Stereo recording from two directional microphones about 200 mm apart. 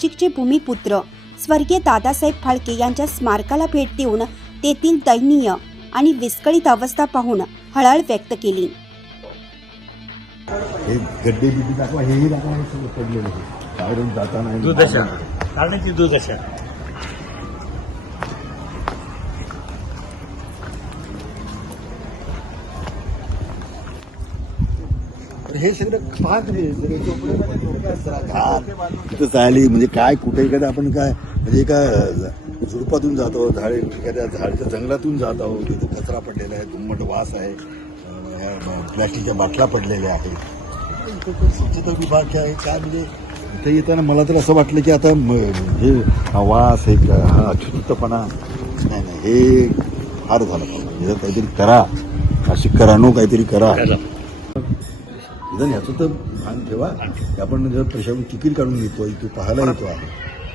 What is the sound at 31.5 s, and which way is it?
A man's voice, 20° left (ahead or behind).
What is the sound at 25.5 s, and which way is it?
A man's voice, 50° right (ahead or behind).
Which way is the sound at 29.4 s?
35° right (ahead or behind).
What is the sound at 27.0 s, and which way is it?
A man's voice, centre (ahead or behind).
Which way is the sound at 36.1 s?
50° right (ahead or behind).